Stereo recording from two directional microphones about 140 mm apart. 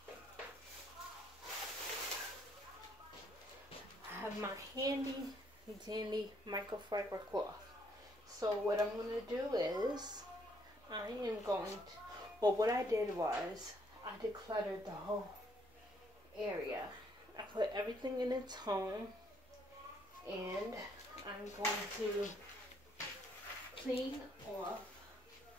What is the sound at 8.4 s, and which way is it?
Speech, 25° right (ahead or behind).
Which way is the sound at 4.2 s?
25° right (ahead or behind).